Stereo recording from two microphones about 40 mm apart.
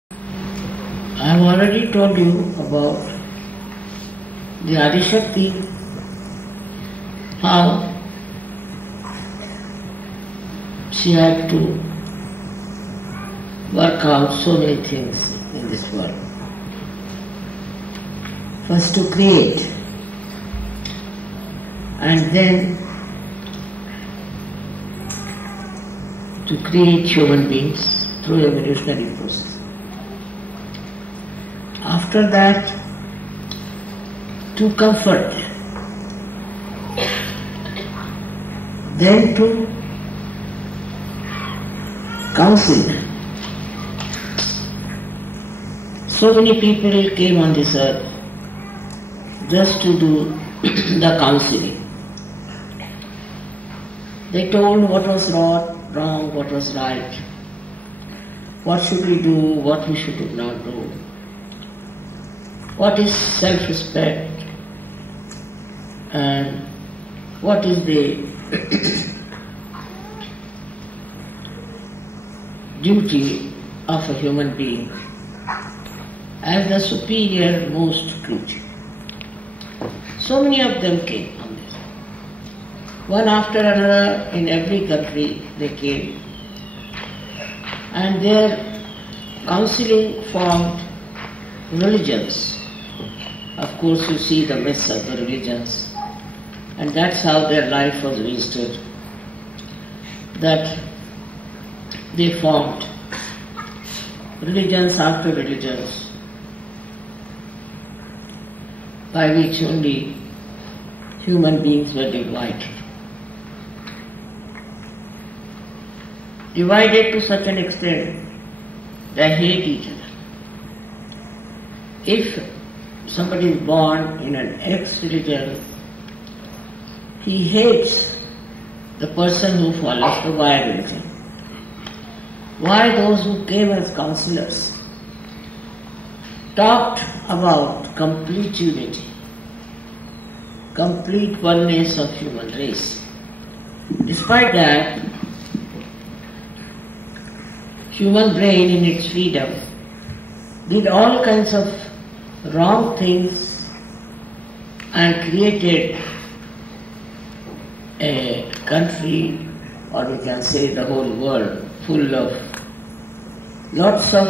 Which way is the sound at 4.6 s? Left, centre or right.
Left.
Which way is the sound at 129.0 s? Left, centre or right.
Left.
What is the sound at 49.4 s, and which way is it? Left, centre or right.
A man's voice, left.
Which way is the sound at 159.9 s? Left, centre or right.
Left.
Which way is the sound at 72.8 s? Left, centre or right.
Left.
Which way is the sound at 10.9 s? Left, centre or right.
Left.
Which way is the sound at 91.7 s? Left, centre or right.
Left.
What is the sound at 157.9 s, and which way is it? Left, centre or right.
A man's voice, left.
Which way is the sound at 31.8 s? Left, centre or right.
Left.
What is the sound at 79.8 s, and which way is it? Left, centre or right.
A woman's voice, left.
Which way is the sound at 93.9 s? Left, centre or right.
Left.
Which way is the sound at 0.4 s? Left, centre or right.
Left.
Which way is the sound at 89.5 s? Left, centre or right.
Left.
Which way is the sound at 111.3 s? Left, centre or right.
Left.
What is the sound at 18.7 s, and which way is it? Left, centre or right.
Speech, left.